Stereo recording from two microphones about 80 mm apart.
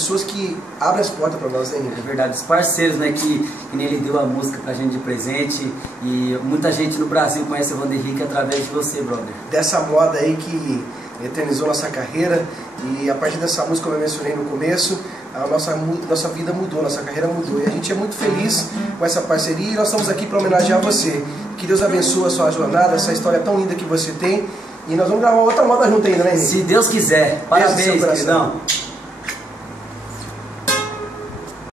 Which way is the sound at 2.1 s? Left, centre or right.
Left.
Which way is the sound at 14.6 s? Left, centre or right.
Centre.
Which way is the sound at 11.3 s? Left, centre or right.
Centre.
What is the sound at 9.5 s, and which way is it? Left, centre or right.
A man's voice, centre.